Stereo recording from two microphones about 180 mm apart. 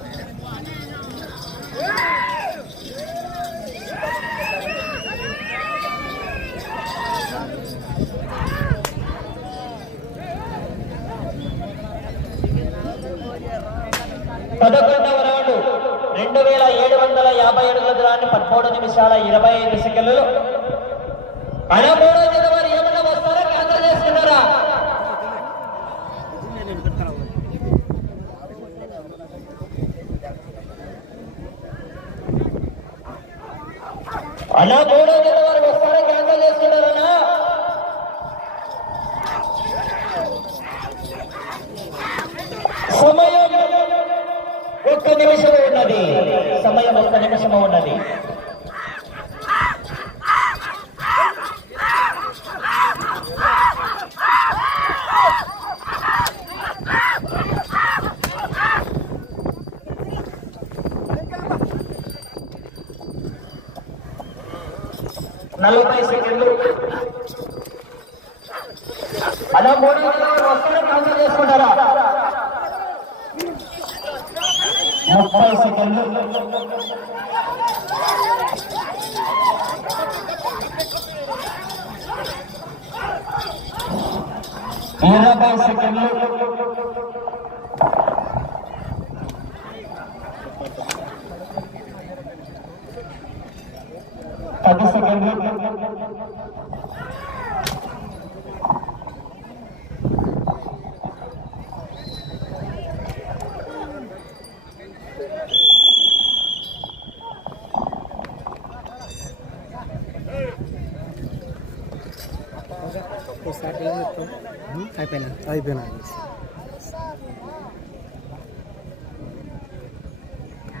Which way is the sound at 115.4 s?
15° left (ahead or behind).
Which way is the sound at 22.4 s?
60° left (ahead or behind).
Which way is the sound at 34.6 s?
40° left (ahead or behind).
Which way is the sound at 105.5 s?
40° right (ahead or behind).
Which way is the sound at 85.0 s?
40° right (ahead or behind).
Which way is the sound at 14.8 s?
40° left (ahead or behind).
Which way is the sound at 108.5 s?
45° right (ahead or behind).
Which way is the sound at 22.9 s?
40° left (ahead or behind).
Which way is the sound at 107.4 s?
40° right (ahead or behind).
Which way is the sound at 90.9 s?
Centre (ahead or behind).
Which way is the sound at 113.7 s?
25° left (ahead or behind).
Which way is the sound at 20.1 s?
45° left (ahead or behind).